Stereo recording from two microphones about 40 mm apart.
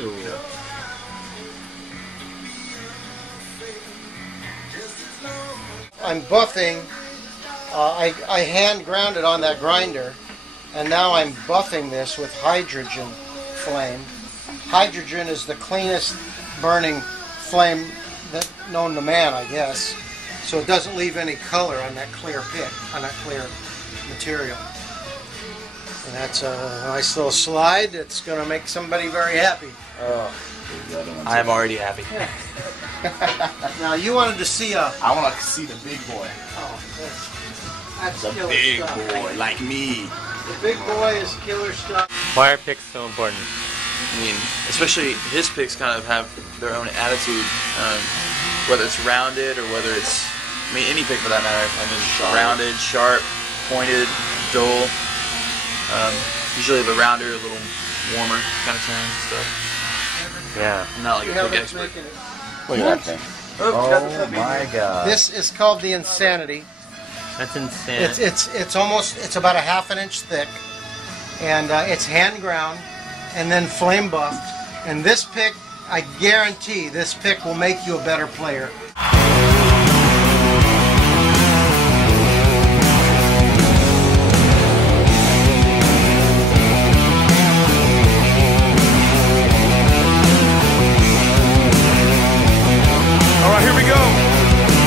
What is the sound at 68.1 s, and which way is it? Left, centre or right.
Speech, right.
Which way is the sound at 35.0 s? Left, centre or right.
Left.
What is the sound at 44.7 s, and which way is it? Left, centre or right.
Speech, centre.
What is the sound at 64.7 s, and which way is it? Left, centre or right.
Speech, right.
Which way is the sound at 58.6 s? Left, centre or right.
Centre.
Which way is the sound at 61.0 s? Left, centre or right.
Centre.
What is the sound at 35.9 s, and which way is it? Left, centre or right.
Speech, centre.